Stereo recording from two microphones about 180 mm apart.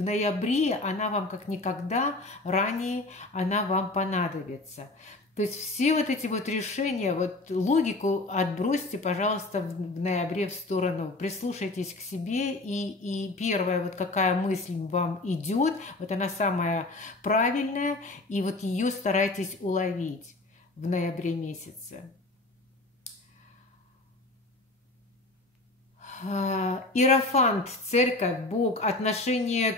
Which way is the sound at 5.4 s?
40° left (ahead or behind).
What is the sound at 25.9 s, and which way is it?
Speech, 40° left (ahead or behind).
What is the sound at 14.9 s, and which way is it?
Speech, 40° left (ahead or behind).